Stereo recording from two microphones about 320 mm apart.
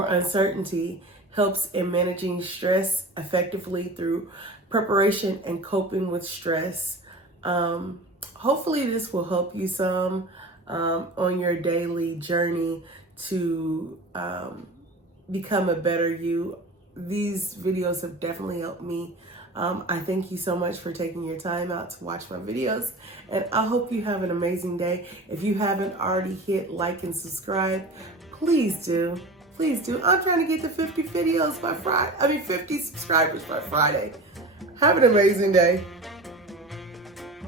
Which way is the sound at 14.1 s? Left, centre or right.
Centre.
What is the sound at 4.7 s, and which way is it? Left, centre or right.
Speech, centre.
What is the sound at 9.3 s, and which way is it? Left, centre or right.
Speech, centre.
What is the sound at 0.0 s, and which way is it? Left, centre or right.
Speech, centre.